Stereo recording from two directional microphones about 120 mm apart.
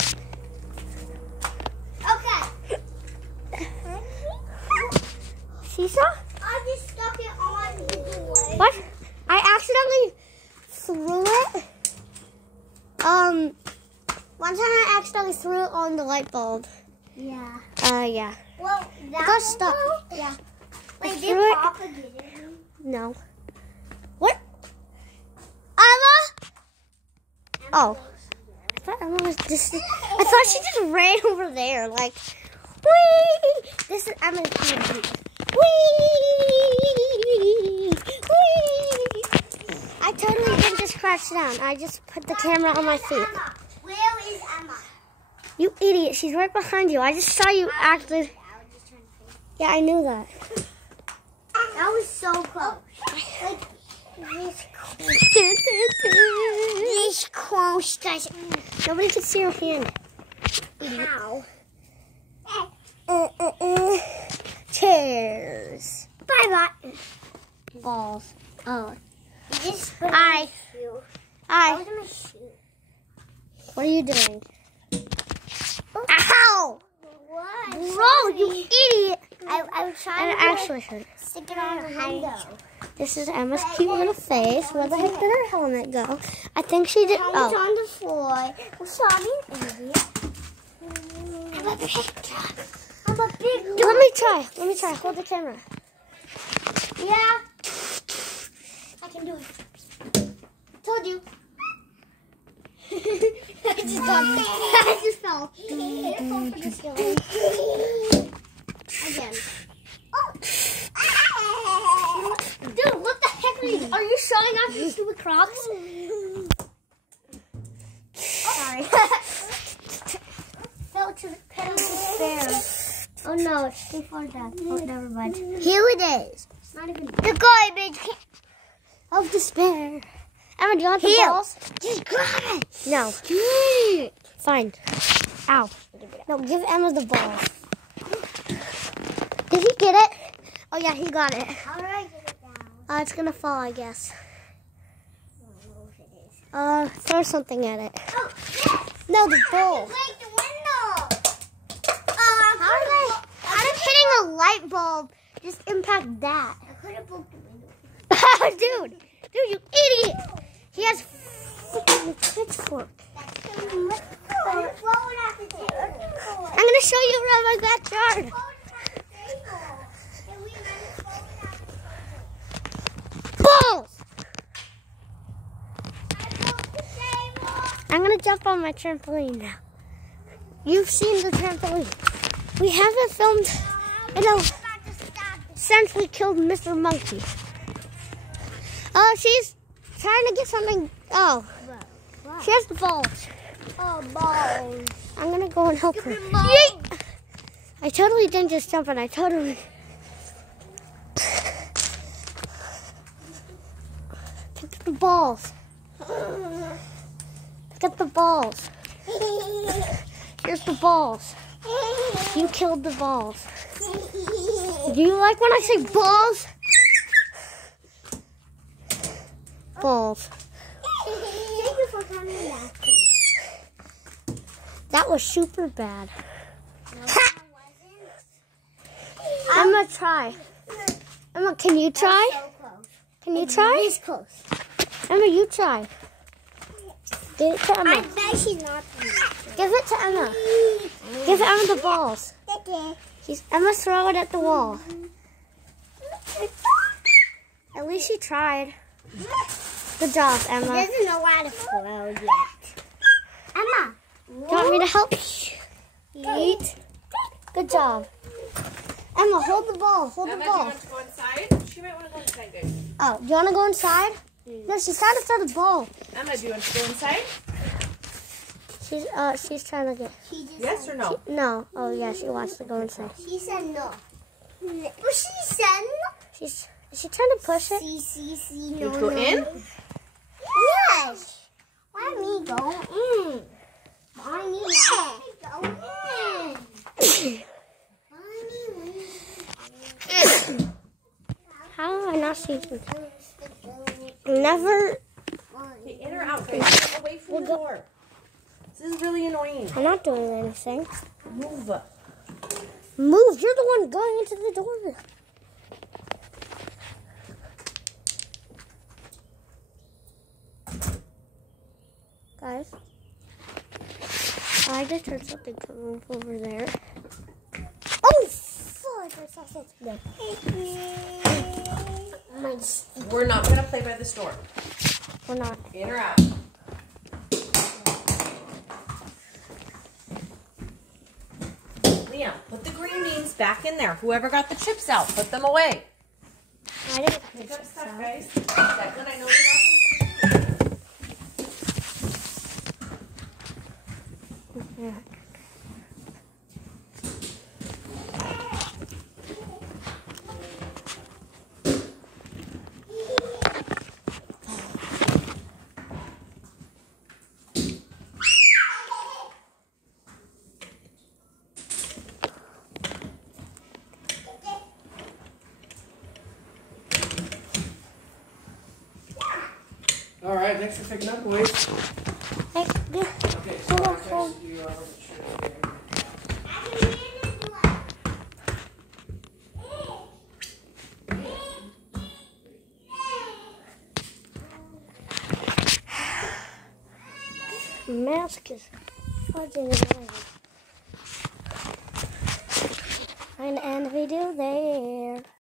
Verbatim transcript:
Okay. Seesaw? I just stuck it on the door. What? I accidentally threw it. Um, one time I accidentally threw it on the light bulb. Yeah. Uh, yeah. Well, that it got stuck. Go? Yeah. Wait, did Papa get it? No. What? Emma? Emma oh. I thought Emma was just. I thought she just ran over there, like. Whee! This is Emma's baby. Whee! Whee! I totally didn't just crouch down. I just put the camera on my feet. Emma? Where is Emma? You idiot! She's right behind you. I just saw you actually. Yeah, I knew that. That was so close. Like this close. This close doesn't. Nobody can see your hand. How? Uh, uh, uh. Chairs. Bye bye. Balls. Oh. This I. I. What are you doing? Oh. Ow! What? Bro, you idiot! I, I was trying and to it actually hurt. Stick it on the window. This is Emma's cute little face. Where the heck did her helmet go? I think she did. Oh. It's on the floor. Well, sorry, idiot. I'm a big dog. I'm a big dog. Let me try. Let me try. Hold the camera. Yeah. I can do it. Told you. I just got I just fell. Careful for the skeleton. Again. Oh. Dude, what the heck are you? Are you showing off your stupid Crocs? Sorry. Fell to the pit of despair. Oh no, it's too far down. Oh, never mind. Here it is. It's not even the garbage of despair. Emma, do you want the Here. balls? Just grab it. No. Fine. Ow. No, give Emma the balls. Did he get it? Oh, yeah, he got it. How do I get it down? Uh, it's going to fall, I guess. I don't know if it is. Uh, throw something at it. Oh, yes. No, the bowl. Break the window. Uh, how did I, how did hitting a light bulb just impact that? I could have broke the window. Dude. Dude, you idiot. He has freaking pitchfork. I'm gonna show you around my backyard. Balls! I'm gonna jump on my trampoline now. You've seen the trampoline. We haven't filmed, you know, since we killed Mister Monkey. Oh, she's trying to get something. Oh, wow. She has the balls. Oh, balls. I'm going to go and help her. I totally didn't just jump on. I totally Pick up the balls. Pick up the balls. Here's the balls. You killed the balls. Do you like when I say balls? Balls. Thank you for coming back. That was super bad. No, that wasn't. I'm gonna try. Emma, can you try? So close. Can you try? It's close. Emma, you try. Give it to Emma. I bet she's not. Give it to Emma. Give Emma the balls. She's, Emma, throw it at the wall. At least she tried. Good job, Emma. She doesn't know how to throw yet. Emma. Do you want me to help you? Eat. Good job. Emma, hold the ball. Hold Emma, the ball. Do you want to go inside? She might want to go inside, guys. Oh, do you want to go inside? Mm. No, she's trying to throw the ball. Emma, do you want to go inside? She's uh, she's trying to get. She just yes said, or no? She, no. Oh yeah, she wants to go inside. She said no. Well, she said no. She's is she trying to push it? See, see, see. No, no. Go in. Yes. Why me go in? Why me go in? How have I not seen you? Never. Okay, in or out, guys. Away from we'll the go. door. This is really annoying. I'm not doing anything. Move. Move. You're the one going into the door. Guys, I just heard something come over there. Oh, fuck. I saw something there. We're not going to play by this door. We're not. In or out? Liam, put the green beans back in there. Whoever got the chips out, put them away. I didn't pick up stuff, out. guys. Declan, I know we got them. Yeah. All right, next we're picking up, boys. Okay, so I'll text you. I wasn't sure. Mask is fudging away. Find the end video there.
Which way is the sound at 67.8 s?
15° left (ahead or behind).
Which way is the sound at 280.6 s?
30° right (ahead or behind).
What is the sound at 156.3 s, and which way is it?
A child's voice, 35° left (ahead or behind).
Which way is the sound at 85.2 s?
90° right.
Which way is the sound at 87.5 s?
45° left (ahead or behind).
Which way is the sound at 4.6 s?
5° right (ahead or behind).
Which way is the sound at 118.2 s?
Centre (ahead or behind).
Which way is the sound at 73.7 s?
35° right (ahead or behind).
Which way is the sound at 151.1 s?
55° right (ahead or behind).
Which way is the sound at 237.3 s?
30° right (ahead or behind).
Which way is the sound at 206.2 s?
10° left (ahead or behind).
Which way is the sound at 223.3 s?
40° right (ahead or behind).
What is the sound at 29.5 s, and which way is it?
A child's voice, 30° right (ahead or behind).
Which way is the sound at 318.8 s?
35° right (ahead or behind).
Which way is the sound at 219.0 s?
30° right (ahead or behind).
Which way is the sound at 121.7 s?
20° right (ahead or behind).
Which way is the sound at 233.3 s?
25° right (ahead or behind).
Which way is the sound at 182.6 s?
40° right (ahead or behind).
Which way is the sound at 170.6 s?
35° right (ahead or behind).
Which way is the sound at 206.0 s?
5° right (ahead or behind).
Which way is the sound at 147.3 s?
30° right (ahead or behind).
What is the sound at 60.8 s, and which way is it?
Speech, 35° left (ahead or behind).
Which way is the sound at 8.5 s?
15° right (ahead or behind).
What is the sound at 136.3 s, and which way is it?
A child's voice, 90° right.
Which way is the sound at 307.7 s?
25° right (ahead or behind).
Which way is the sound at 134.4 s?
55° right (ahead or behind).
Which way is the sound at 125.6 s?
25° right (ahead or behind).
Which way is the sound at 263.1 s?
40° right (ahead or behind).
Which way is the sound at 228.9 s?
30° right (ahead or behind).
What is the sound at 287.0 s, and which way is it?
Sneeze, 10° right (ahead or behind).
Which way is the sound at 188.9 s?
40° right (ahead or behind).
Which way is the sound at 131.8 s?
5° left (ahead or behind).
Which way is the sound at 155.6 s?
15° left (ahead or behind).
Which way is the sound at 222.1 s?
60° right (ahead or behind).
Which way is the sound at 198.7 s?
15° right (ahead or behind).